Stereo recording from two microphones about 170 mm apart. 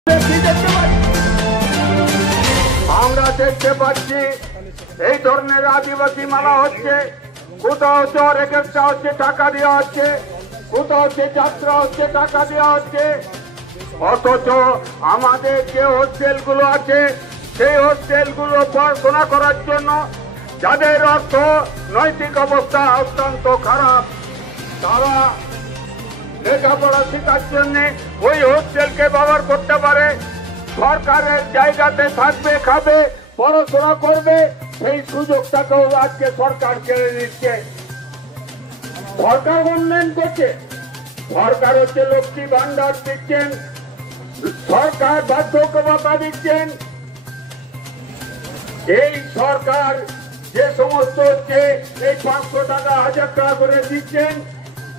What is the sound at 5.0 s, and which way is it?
Speech, 20° left (ahead or behind).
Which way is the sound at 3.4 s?
30° left (ahead or behind).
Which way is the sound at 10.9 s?
35° left (ahead or behind).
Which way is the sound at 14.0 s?
15° left (ahead or behind).